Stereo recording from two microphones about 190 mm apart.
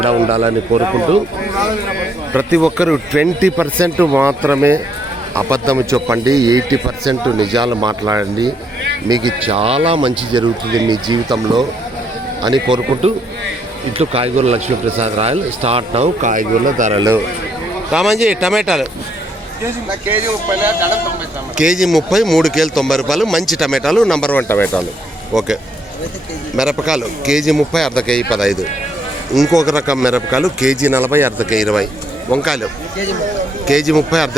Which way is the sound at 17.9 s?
5° right (ahead or behind).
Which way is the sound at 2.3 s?
5° right (ahead or behind).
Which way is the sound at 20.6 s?
10° right (ahead or behind).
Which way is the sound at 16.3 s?
45° right (ahead or behind).